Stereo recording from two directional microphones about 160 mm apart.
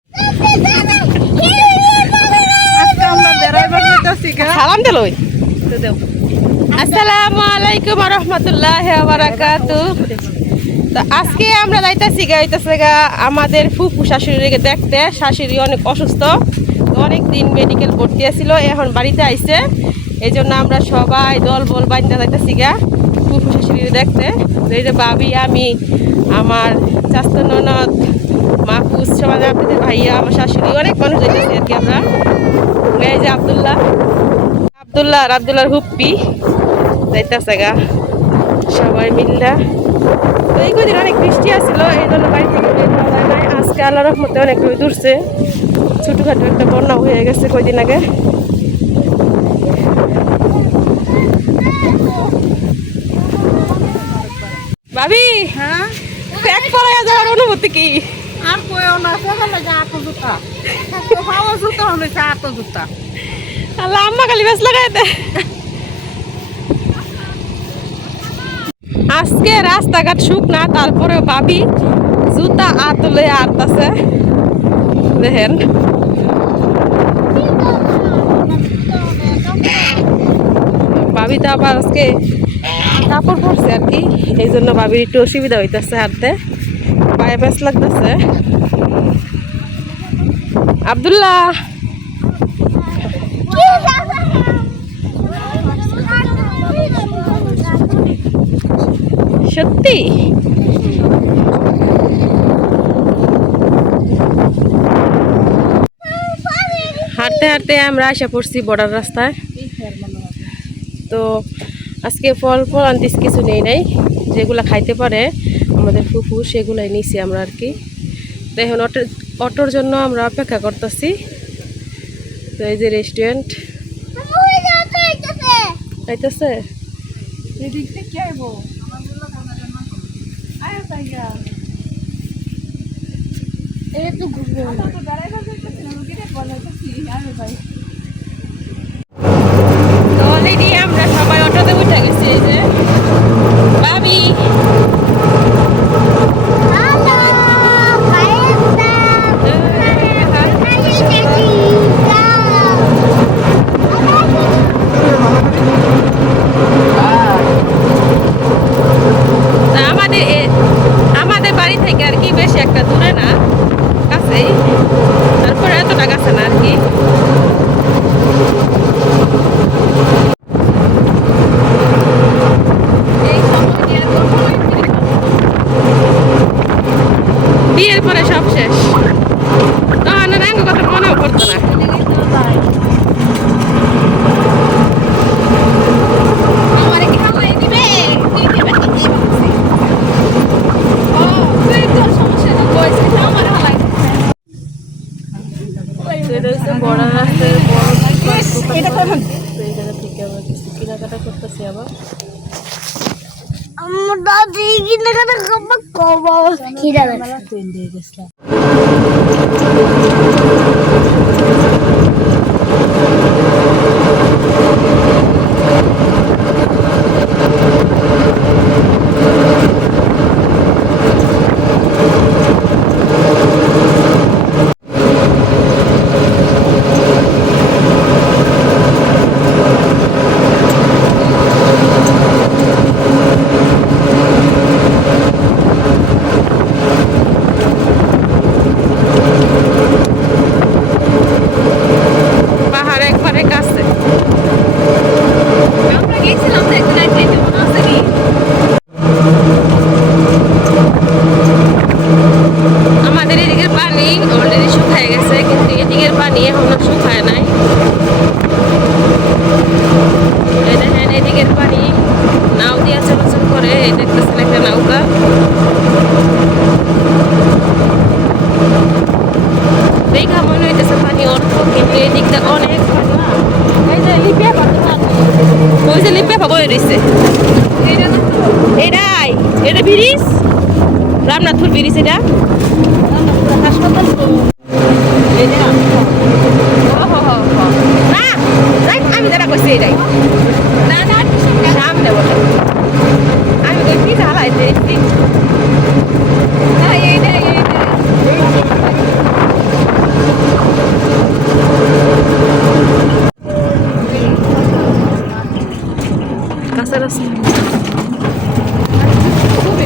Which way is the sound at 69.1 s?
5° right (ahead or behind).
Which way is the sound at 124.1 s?
55° left (ahead or behind).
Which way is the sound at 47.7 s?
10° right (ahead or behind).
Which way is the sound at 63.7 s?
Centre (ahead or behind).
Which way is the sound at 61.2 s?
15° left (ahead or behind).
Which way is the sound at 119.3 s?
Centre (ahead or behind).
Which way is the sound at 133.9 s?
65° right (ahead or behind).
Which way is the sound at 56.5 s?
15° right (ahead or behind).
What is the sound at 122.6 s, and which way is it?
Speech, 5° right (ahead or behind).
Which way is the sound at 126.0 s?
5° left (ahead or behind).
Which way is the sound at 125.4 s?
15° left (ahead or behind).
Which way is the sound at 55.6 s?
10° left (ahead or behind).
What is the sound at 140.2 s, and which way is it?
Vehicle, 15° right (ahead or behind).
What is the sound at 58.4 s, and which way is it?
Speech, 10° left (ahead or behind).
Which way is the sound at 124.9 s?
30° left (ahead or behind).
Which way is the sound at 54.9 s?
15° right (ahead or behind).